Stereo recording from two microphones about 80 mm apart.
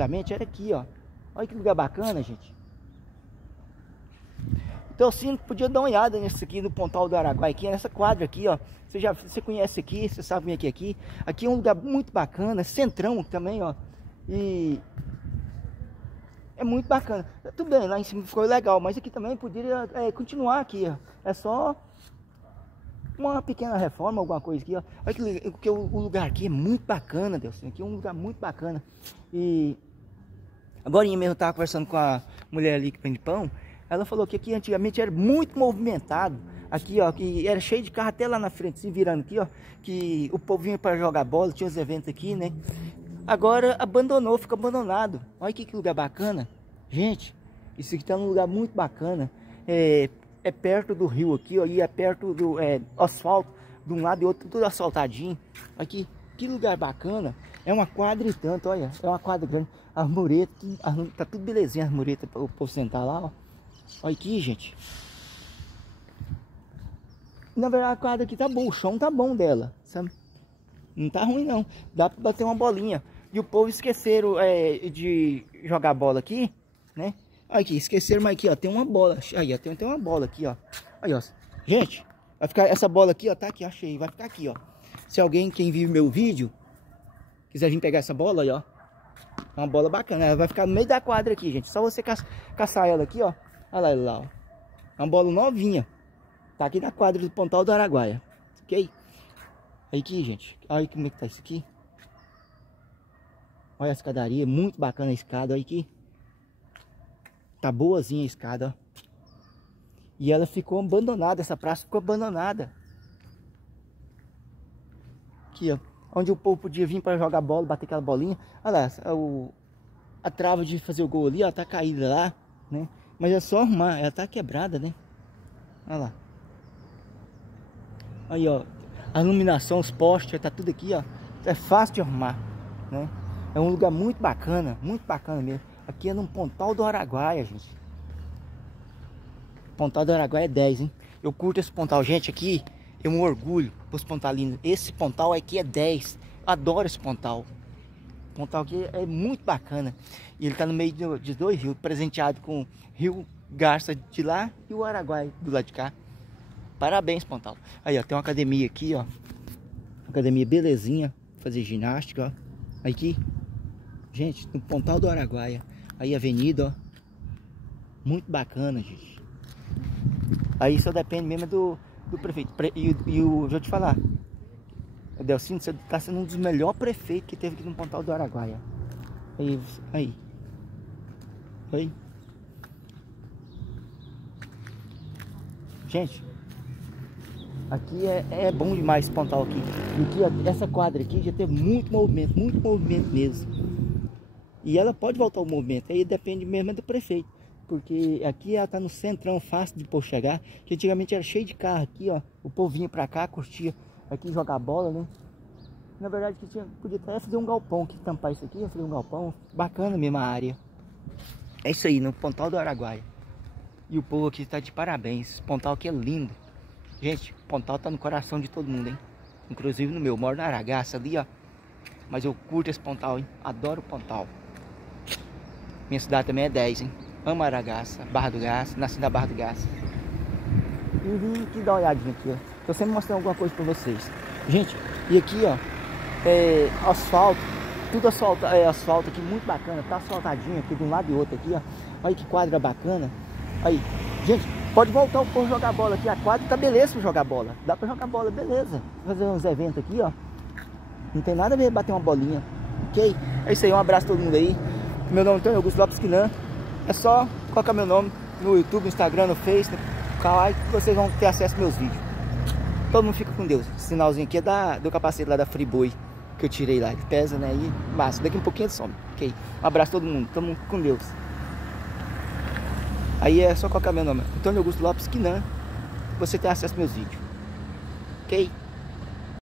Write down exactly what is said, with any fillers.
Era aqui, ó. Olha que lugar bacana, gente. Então assim, podia dar uma olhada nesse aqui do Pontal do Araguaia, aqui nessa quadra aqui, ó. Você já você conhece aqui, você sabe vir aqui aqui. Aqui é um lugar muito bacana, centrão também, ó. E é muito bacana. Tudo bem, lá em cima ficou legal, mas aqui também poderia é, continuar aqui, ó. É só uma pequena reforma, alguma coisa aqui, ó. Olha que, que o, o lugar aqui é muito bacana, Deus. Aqui é um lugar muito bacana. E agora mesmo eu estava conversando com a mulher ali que vende pão. Ela falou que aqui antigamente era muito movimentado. Aqui, ó, que era cheio de carro até lá na frente, se virando aqui, ó. Que o povo vinha para jogar bola, tinha os eventos aqui, né? Agora abandonou, fica abandonado. Olha que, que lugar bacana. Gente, isso aqui tá num lugar muito bacana. É, é perto do rio aqui, ó. E é perto do é, asfalto, de um lado e outro, tudo asfaltadinho. Aqui, que lugar bacana. É uma quadra e tanto, olha. É uma quadra grande. As muretas, tá tudo belezinha as muretas para o povo sentar lá, ó. Olha aqui, gente. Na verdade a quadra aqui tá boa, o chão tá bom dela, sabe? Não tá ruim não, dá pra bater uma bolinha. E o povo esqueceram é, de jogar bola aqui, né? Aqui, esqueceram, mas aqui, ó, tem uma bola. Aí, ó, tem, tem uma bola aqui, ó. Aí, ó. Gente, vai ficar essa bola aqui, ó, tá aqui, achei. Vai ficar aqui, ó. Se alguém, quem viu meu vídeo, quiser vir pegar essa bola aí, ó. É uma bola bacana, ela vai ficar no meio da quadra aqui, gente. Só você ca caçar ela aqui, ó. Olha lá, olha lá, ó. É uma bola novinha. Tá aqui na quadra do Pontal do Araguaia. Ok? Aí aqui, gente. Olha como é que tá isso aqui. Olha a escadaria. Muito bacana a escada. Olha aqui. Tá boazinha a escada, ó. E ela ficou abandonada. Essa praça ficou abandonada. Aqui, ó. Onde o povo podia vir para jogar bola, bater aquela bolinha. Olha lá. O, a trava de fazer o gol ali, ó. Tá caída lá, né? Mas é só arrumar. Ela tá quebrada, né? Olha lá. Aí, ó, a iluminação, os postes, tá tudo aqui, ó. É fácil de arrumar, né? É um lugar muito bacana, muito bacana mesmo. Aqui é no Pontal do Araguaia, gente. Pontal do Araguaia é dez, hein? Eu curto esse pontal, gente, aqui é um orgulho pros pontalinos. Esse pontal aqui é dez. Eu adoro esse pontal. O pontal aqui é muito bacana. E ele tá no meio de dois rios, presenteado com Rio Garça de lá e o Araguaia do lado de cá. Parabéns, Pontal. Aí, ó, tem uma academia aqui, ó. Academia belezinha. Fazer ginástica, ó. Aqui. Gente, no Pontal do Araguaia. Aí, avenida, ó. Muito bacana, gente. Aí só depende mesmo do, do prefeito. E, e o, deixa eu te falar. O Delcino, você tá sendo um dos melhores prefeitos que teve aqui no Pontal do Araguaia. Aí, aí. Aí. Gente. Aqui é, é bom demais esse pontal aqui. E aqui, ó, essa quadra aqui já teve muito movimento, muito movimento mesmo. E ela pode voltar ao movimento, aí depende mesmo do prefeito. Porque aqui ela tá no centrão, fácil de povo chegar. Que antigamente era cheio de carro aqui, ó. O povo vinha pra cá, curtia aqui jogar bola, né? Na verdade que tinha, podia até fazer um galpão aqui, tampar isso aqui, fazer um galpão. Bacana mesmo a área. É isso aí, no Pontal do Araguaia. E o povo aqui tá de parabéns. Esse pontal aqui é lindo. Gente, o Pontal tá no coração de todo mundo, hein? Inclusive no meu, eu moro na Aragaça ali, ó. Mas eu curto esse Pontal, hein? Adoro o Pontal. Minha cidade também é dez, hein? Amo Aragaça, Barra do Garça, nasci na Barra do Garça. E vim aqui dar uma olhadinha aqui, ó. Tô sempre mostrando alguma coisa pra vocês. Gente, e aqui, ó, é asfalto. Tudo asfalto, é asfalto aqui, muito bacana. Tá asfaltadinho aqui de um lado e outro aqui, ó. Olha que quadra bacana. Aí, gente, pode voltar o povo jogar bola aqui. A quadra tá beleza pra jogar bola. Dá pra jogar bola, beleza. Fazer uns eventos aqui, ó. Não tem nada a ver bater uma bolinha. Ok? É isso aí, um abraço a todo mundo aí. Meu nome é Antônio Augusto Lopes Quinan. É só colocar meu nome no YouTube, no Instagram, no Face, no canal, que vocês vão ter acesso aos meus vídeos. Todo mundo fica com Deus. Esse sinalzinho aqui é da, do capacete lá da Friboi, que eu tirei lá. Ele pesa, né? E massa. Daqui um pouquinho ele some. Ok? Um abraço a todo mundo. Todo mundo com Deus. Aí é só colocar meu nome, Antônio Augusto Lopes Quinan, você tem acesso aos meus vídeos. Ok?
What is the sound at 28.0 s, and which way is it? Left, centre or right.
Speech, centre.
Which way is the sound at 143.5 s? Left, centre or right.
Centre.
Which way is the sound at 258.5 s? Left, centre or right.
Left.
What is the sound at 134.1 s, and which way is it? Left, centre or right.
Speech, left.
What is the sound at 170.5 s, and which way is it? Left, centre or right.
Speech, left.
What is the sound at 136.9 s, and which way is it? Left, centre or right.
Speech, left.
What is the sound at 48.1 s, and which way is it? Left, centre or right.
Speech, left.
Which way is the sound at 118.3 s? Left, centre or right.
Left.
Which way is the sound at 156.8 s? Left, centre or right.
Centre.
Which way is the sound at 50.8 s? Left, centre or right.
Left.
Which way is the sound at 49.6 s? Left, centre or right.
Left.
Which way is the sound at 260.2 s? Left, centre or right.
Left.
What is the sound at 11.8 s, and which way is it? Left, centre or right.
Speech, centre.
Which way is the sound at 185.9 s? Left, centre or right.
Centre.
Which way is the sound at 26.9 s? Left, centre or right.
Centre.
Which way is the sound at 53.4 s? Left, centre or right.
Centre.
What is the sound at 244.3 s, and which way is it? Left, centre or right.
Speech, left.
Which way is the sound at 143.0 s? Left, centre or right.
Left.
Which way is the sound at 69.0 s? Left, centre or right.
Left.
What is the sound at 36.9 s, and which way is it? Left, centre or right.
Speech, left.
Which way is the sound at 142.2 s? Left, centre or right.
Left.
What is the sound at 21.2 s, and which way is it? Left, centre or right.
Speech, left.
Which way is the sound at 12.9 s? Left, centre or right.
Centre.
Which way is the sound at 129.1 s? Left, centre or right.
Left.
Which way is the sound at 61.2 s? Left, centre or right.
Centre.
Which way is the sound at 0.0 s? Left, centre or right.
Centre.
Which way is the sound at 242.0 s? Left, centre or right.
Left.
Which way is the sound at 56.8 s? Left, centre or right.
Left.